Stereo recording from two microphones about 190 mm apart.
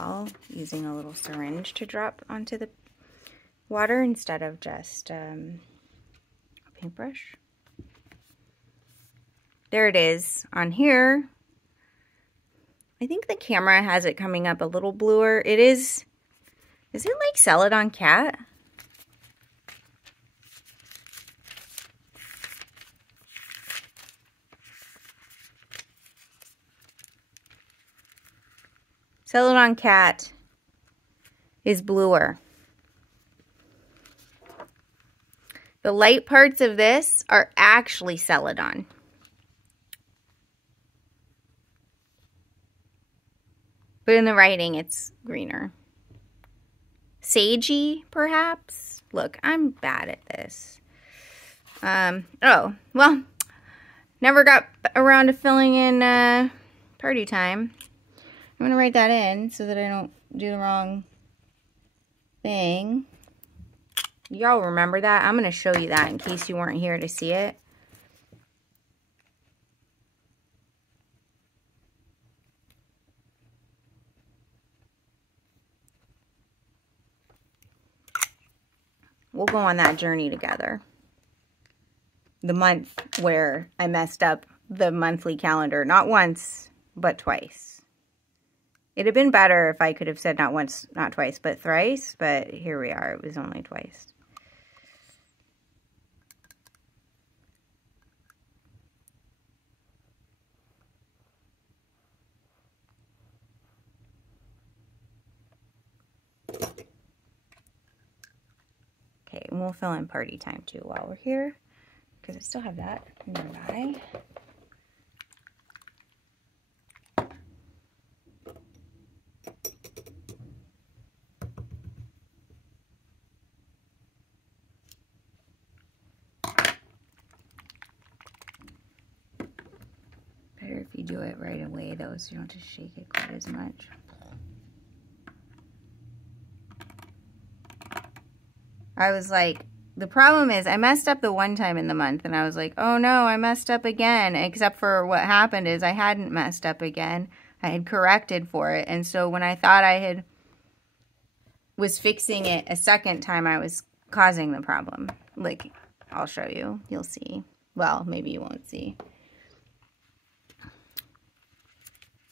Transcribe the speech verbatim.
using a little syringe to drop onto the water instead of just um, a paintbrush. There it is on here. I think the camera has it coming up a little bluer. It is, is it like Celadon Cat? Celadon Cat is bluer. The light parts of this are actually Celadon. But in the writing, it's greener. Sagey, perhaps? Look, I'm bad at this. Um, oh, well, never got around to filling in uh, Party Time. I'm going to write that in so that I don't do the wrong thing. Y'all remember that? I'm going to show you that in case you weren't here to see it. We'll go on that journey together. The month where I messed up the monthly calendar, not once, but twice. It'd have been better if I could have said not once, not twice, but thrice, but here we are. It was only twice. Okay, and we'll fill in Party Time too while we're here, because I still have that nearby. Better if you do it right away though, so you don't have to shake it quite as much. I was like, the problem is I messed up the one time in the month and I was like, oh no, I messed up again. Except for what happened is I hadn't messed up again. I had corrected for it. And so when I thought I had was fixing it a second time, I was causing the problem. Like, I'll show you. You'll see. Well, maybe you won't see.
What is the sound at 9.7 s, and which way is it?
Speech, 10° left (ahead or behind).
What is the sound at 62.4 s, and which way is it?
Speech, 35° right (ahead or behind).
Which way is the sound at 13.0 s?
Centre (ahead or behind).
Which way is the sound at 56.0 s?
5° right (ahead or behind).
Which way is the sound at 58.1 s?
20° right (ahead or behind).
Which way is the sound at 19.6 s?
10° left (ahead or behind).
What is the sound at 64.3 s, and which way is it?
Speech, 20° right (ahead or behind).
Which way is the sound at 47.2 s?
Centre (ahead or behind).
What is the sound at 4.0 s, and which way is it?
A woman's voice, 10° right (ahead or behind).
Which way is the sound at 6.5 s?
15° right (ahead or behind).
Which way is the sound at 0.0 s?
15° left (ahead or behind).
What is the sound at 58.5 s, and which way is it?
Speech, 40° right (ahead or behind).